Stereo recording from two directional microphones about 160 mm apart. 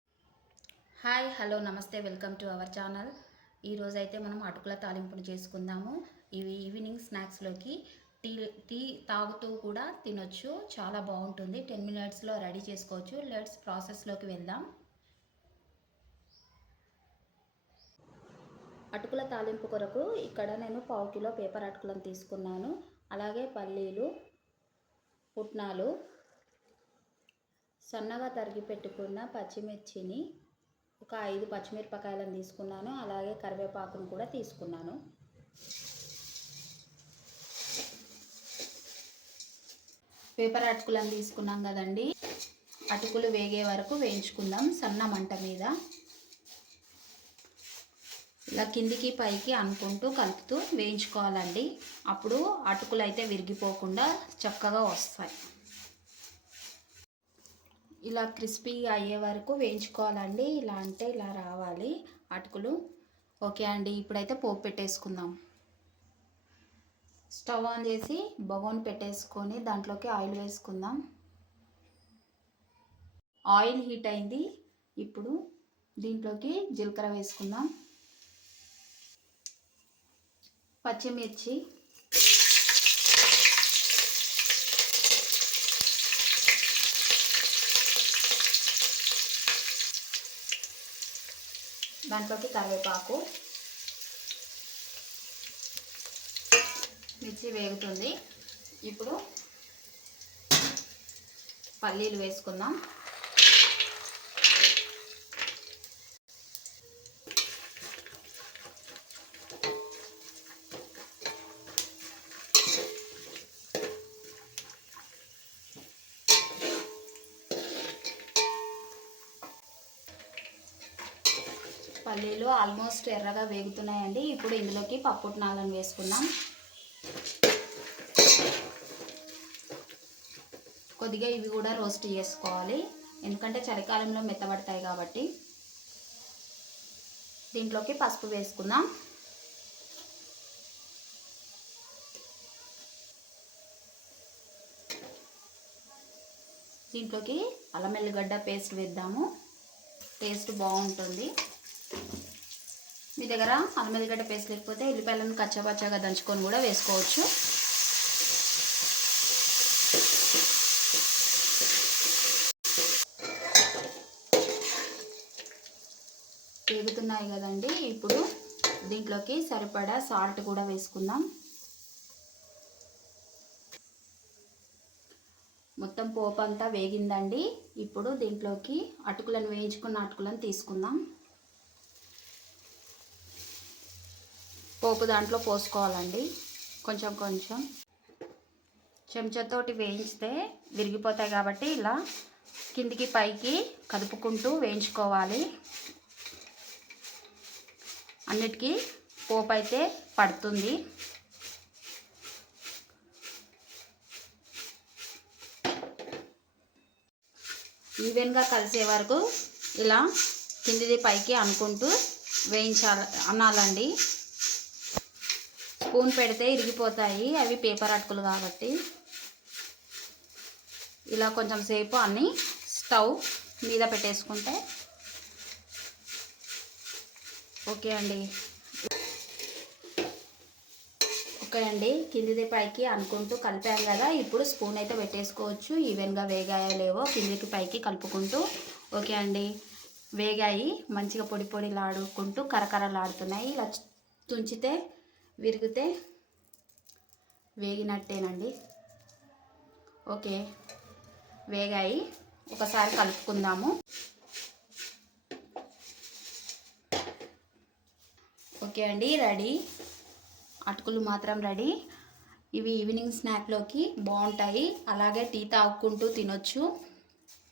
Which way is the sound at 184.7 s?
25° right (ahead or behind).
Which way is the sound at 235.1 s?
20° right (ahead or behind).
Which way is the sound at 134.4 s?
30° right (ahead or behind).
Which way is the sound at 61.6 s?
45° right (ahead or behind).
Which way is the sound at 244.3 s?
35° right (ahead or behind).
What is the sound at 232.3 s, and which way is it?
A woman's voice, 55° right (ahead or behind).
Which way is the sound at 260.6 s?
30° right (ahead or behind).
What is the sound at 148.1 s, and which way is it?
Speech, 45° right (ahead or behind).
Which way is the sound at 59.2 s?
60° right (ahead or behind).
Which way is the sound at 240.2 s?
10° right (ahead or behind).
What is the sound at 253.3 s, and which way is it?
Speech, 25° right (ahead or behind).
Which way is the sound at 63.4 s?
35° right (ahead or behind).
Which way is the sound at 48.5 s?
60° right (ahead or behind).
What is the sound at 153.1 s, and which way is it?
Speech, 15° right (ahead or behind).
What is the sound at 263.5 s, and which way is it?
A woman's voice, 50° right (ahead or behind).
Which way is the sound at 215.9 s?
25° right (ahead or behind).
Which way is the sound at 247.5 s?
25° right (ahead or behind).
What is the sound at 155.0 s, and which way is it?
Speech, 60° right (ahead or behind).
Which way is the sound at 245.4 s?
65° right (ahead or behind).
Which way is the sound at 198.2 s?
10° right (ahead or behind).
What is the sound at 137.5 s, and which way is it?
Speech, 20° right (ahead or behind).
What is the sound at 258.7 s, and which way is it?
A woman's voice, 50° right (ahead or behind).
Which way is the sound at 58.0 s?
25° right (ahead or behind).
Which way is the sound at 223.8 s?
25° right (ahead or behind).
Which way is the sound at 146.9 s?
30° right (ahead or behind).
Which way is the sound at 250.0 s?
25° right (ahead or behind).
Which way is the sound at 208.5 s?
40° right (ahead or behind).